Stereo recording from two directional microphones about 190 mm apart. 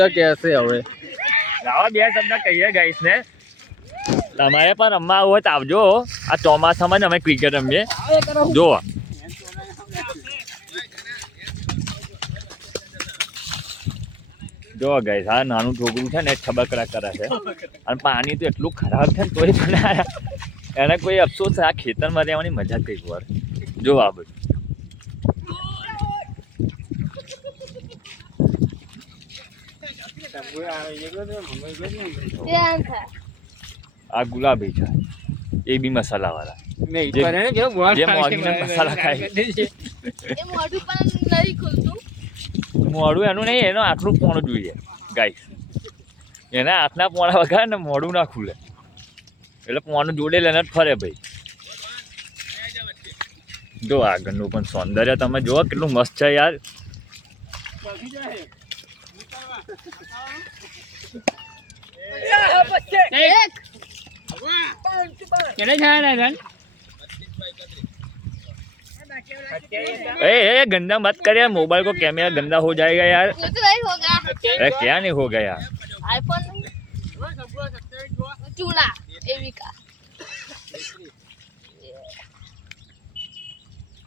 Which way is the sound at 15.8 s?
5° right (ahead or behind).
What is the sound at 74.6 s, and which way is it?
Speech, centre (ahead or behind).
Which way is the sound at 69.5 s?
55° right (ahead or behind).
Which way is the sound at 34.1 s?
5° left (ahead or behind).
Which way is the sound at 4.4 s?
45° left (ahead or behind).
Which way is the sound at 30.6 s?
20° right (ahead or behind).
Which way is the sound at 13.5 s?
30° right (ahead or behind).